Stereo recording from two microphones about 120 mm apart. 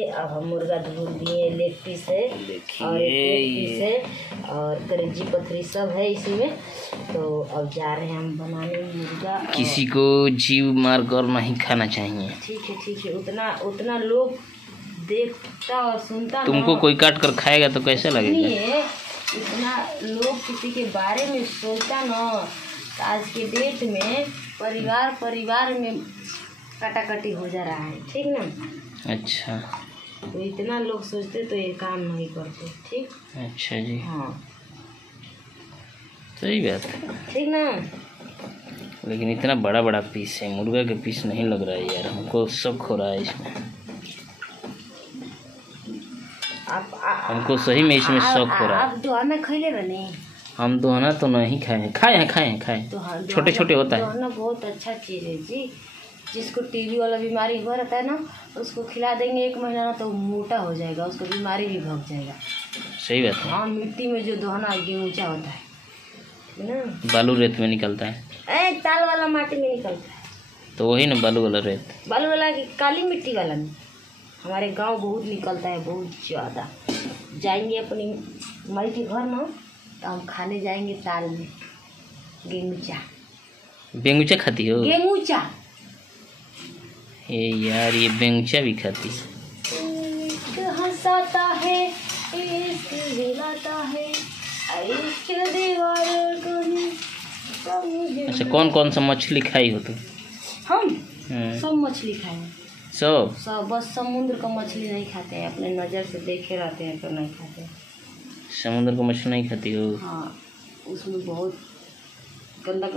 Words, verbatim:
अब हम मुर्गा धुल दिए, लेग पीस है और एक पीस है और करेजी पथरी सब है इसी में। तो अब जा रहे हैं हम बनाने मुर्गा। किसी को जीव मार कर नहीं खाना चाहिए। ठीक है ठीक है, उतना उतना लोग देखता और सुनता। तुमको कोई काट कर खाएगा तो कैसे लगेगा? इतना लोग किसी के बारे में सोचता ना। आज के डेट में परिवार परिवार में काटाकाटी हो जा रहा है, ठीक ना। अच्छा, तो इतना लोग सोचते तो ये काम नहीं करते, ठीक। अच्छा जी, हाँ सही बात है, ठीक ना। लेकिन इतना बड़ा बड़ा पीस है, मुर्गा के पीस नहीं लग रहा है यार, हमको शक हो रहा है इसमें। आप आ, हमको सही में इसमें शक हो रहा है। आप दोना खाए बने? हम दोना तो नहीं खाए हैं, खाए हैं खाए हैं खाए तो हाँ, छोटे छोटे होता है। दोना बहुत अच्छा चीज़ है जी। जिसको टीबी वाला बीमारी हुआ रहता है ना, उसको खिला देंगे एक महीना ना तो मोटा हो जाएगा, उसको बीमारी भी भाग जाएगा। सही बात है। हाँ, मिट्टी में जो दोहना गेहूँचा होता है ना, बालू रेत में निकलता है। ए, ताल वाला माटी में निकलता है तो वही ना बालू वाला रेत। बालू वाला की काली मिट्टी वाला में हमारे गांव बहुत निकलता है, बहुत ज़्यादा। जाएंगे अपनी माई के घर ना तो हम खाने जाएंगे ताल में गेहूँचा। बेंगूचा खाती हो? गेहूँचा। ये यार ये बेंगूचा भी खाती है। हंसाता है इश्क दिलाता है इश्क दीवार को। अच्छा, कौन कौन सा मछली खाई हो तुम? हम सब मछली खाए। सब सब बस समुद्र का मछली नहीं खाते हैं, अपने नज़र से देखे रहते हैं तो नहीं खाते। समुद्र का मछली नहीं खाती हो? हाँ, उसमें बहुत गंदा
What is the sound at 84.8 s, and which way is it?
A woman's voice, 20° right (ahead or behind).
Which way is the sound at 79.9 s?
20° right (ahead or behind).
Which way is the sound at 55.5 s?
20° right (ahead or behind).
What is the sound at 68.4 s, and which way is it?
A woman's voice, 15° right (ahead or behind).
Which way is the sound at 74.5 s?
15° right (ahead or behind).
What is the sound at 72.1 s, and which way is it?
A woman's voice, 15° right (ahead or behind).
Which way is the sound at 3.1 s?
20° left (ahead or behind).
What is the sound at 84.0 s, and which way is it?
Speech, 5° right (ahead or behind).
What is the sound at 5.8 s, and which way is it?
Speech, 35° right (ahead or behind).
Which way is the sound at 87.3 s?
5° right (ahead or behind).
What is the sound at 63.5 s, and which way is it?
Speech, 20° right (ahead or behind).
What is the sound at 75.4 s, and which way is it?
A woman's voice, 25° right (ahead or behind).